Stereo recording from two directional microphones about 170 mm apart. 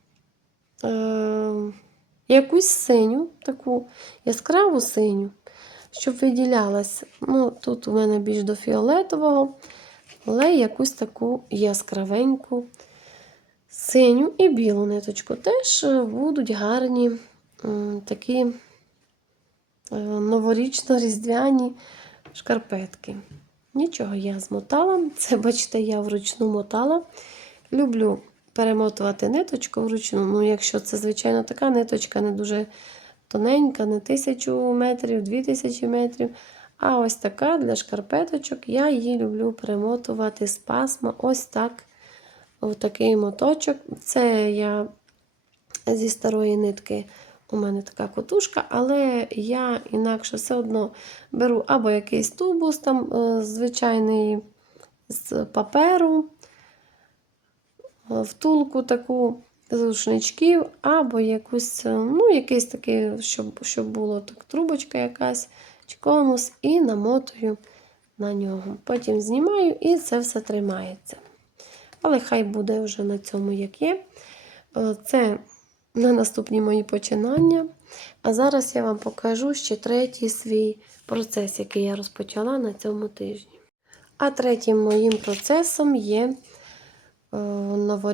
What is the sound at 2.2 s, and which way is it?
Speech, 35° right (ahead or behind).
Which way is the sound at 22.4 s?
35° right (ahead or behind).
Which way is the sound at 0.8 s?
40° right (ahead or behind).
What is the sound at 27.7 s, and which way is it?
Speech, 45° right (ahead or behind).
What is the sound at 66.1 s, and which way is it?
Speech, 40° right (ahead or behind).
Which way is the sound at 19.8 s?
35° right (ahead or behind).